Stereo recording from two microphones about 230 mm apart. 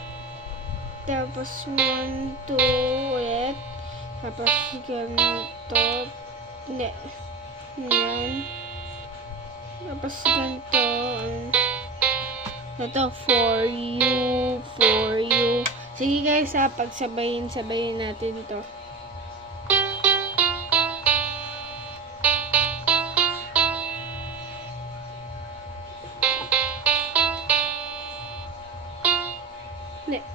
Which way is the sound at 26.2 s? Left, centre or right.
Centre.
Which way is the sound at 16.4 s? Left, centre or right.
Right.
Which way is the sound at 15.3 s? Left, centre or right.
Centre.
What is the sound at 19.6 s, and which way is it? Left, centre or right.
Music, centre.